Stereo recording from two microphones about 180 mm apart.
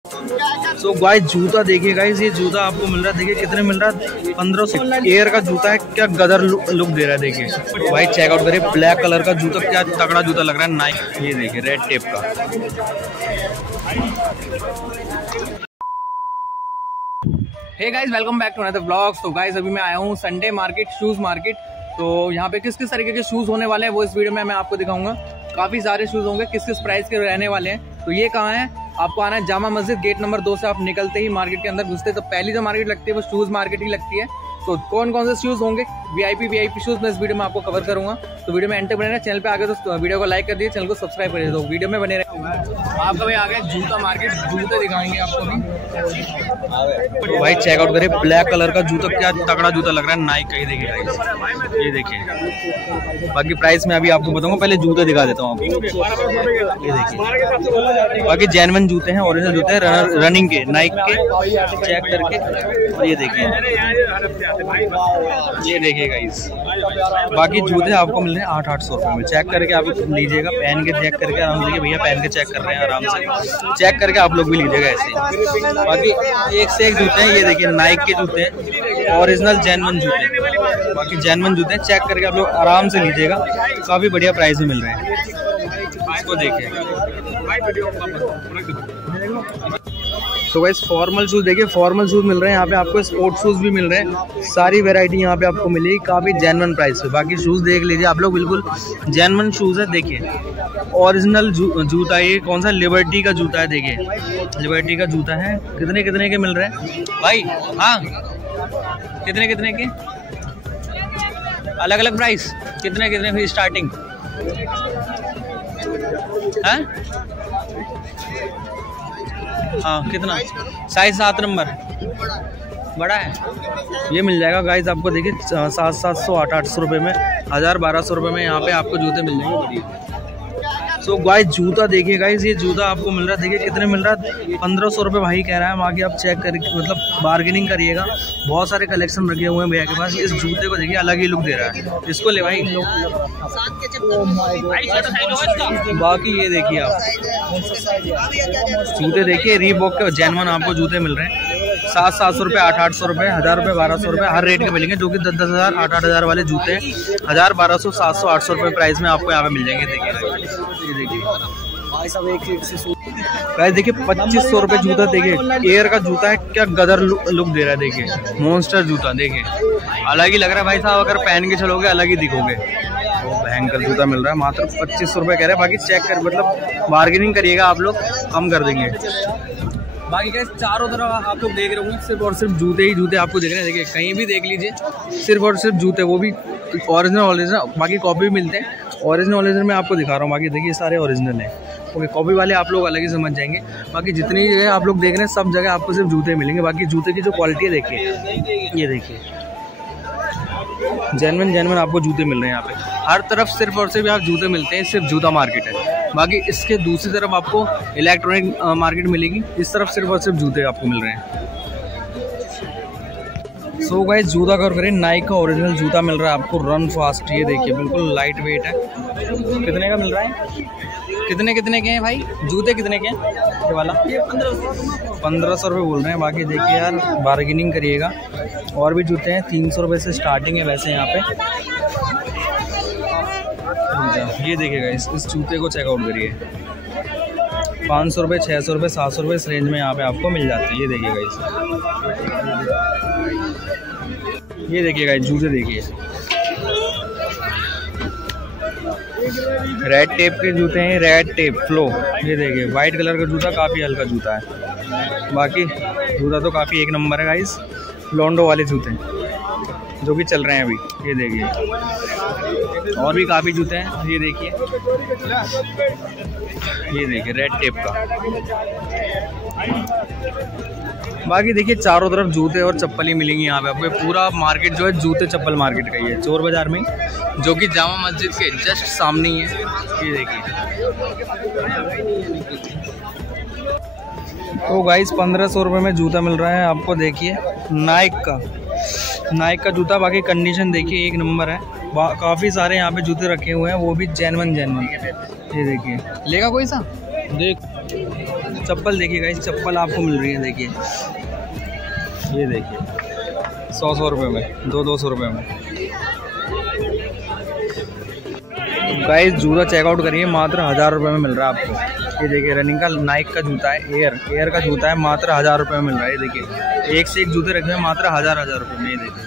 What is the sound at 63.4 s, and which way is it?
Speech, 10° left (ahead or behind).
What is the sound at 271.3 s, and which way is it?
Speech, 10° right (ahead or behind).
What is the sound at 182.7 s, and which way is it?
Speech, 5° right (ahead or behind).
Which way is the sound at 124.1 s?
10° right (ahead or behind).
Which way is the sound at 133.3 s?
15° right (ahead or behind).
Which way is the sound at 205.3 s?
10° right (ahead or behind).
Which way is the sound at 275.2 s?
30° right (ahead or behind).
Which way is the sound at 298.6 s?
5° right (ahead or behind).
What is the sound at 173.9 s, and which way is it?
Speech, 10° right (ahead or behind).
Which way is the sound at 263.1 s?
5° right (ahead or behind).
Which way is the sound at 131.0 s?
5° right (ahead or behind).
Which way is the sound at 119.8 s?
Centre (ahead or behind).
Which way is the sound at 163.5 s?
5° right (ahead or behind).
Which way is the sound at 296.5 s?
20° left (ahead or behind).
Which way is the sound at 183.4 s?
10° left (ahead or behind).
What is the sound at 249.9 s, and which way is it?
Speech, 10° right (ahead or behind).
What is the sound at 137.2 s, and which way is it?
Speech, 15° right (ahead or behind).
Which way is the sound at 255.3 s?
5° right (ahead or behind).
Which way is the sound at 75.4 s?
20° right (ahead or behind).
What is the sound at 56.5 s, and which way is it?
Speech, centre (ahead or behind).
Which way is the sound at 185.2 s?
10° right (ahead or behind).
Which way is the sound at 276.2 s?
30° right (ahead or behind).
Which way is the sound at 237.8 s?
10° right (ahead or behind).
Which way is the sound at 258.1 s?
15° right (ahead or behind).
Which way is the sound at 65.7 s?
10° left (ahead or behind).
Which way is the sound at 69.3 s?
15° right (ahead or behind).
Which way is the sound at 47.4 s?
5° right (ahead or behind).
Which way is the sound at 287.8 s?
15° left (ahead or behind).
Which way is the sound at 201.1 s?
10° right (ahead or behind).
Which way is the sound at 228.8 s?
15° right (ahead or behind).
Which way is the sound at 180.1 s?
10° left (ahead or behind).